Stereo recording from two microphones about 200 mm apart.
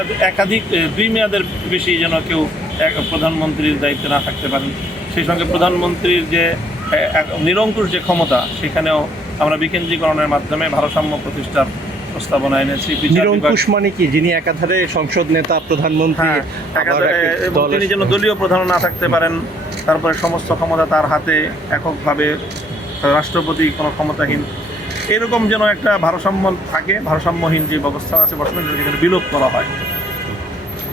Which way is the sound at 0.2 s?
5° right (ahead or behind).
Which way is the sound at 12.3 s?
5° right (ahead or behind).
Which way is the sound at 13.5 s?
50° right (ahead or behind).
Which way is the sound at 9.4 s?
Centre (ahead or behind).